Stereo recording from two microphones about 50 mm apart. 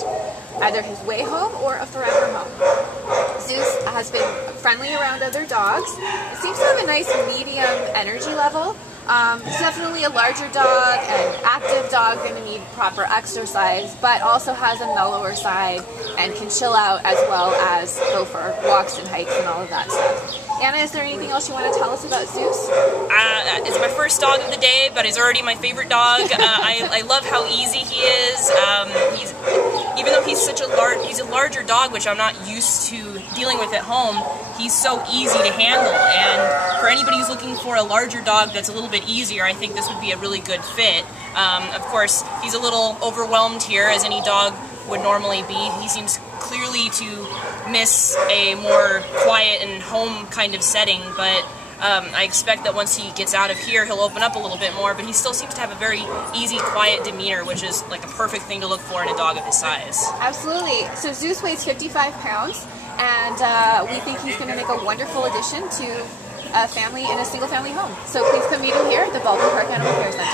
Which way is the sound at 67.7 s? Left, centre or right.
Right.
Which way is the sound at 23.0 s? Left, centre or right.
Centre.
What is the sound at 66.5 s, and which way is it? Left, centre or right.
A woman's voice, right.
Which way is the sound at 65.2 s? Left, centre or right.
Right.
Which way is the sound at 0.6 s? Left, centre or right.
Right.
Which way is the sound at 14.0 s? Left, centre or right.
Right.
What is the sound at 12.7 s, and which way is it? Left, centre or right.
A woman's voice, right.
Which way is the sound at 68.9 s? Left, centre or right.
Right.